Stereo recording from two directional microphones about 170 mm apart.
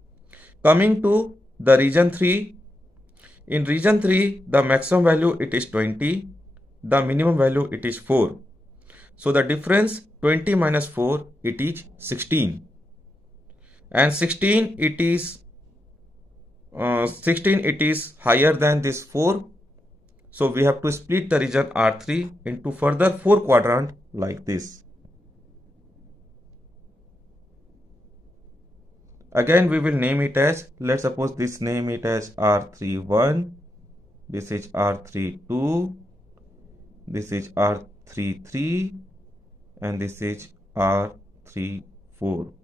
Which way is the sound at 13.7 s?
10° right (ahead or behind).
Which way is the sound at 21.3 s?
5° right (ahead or behind).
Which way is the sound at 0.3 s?
10° right (ahead or behind).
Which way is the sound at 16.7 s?
10° right (ahead or behind).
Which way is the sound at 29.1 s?
15° right (ahead or behind).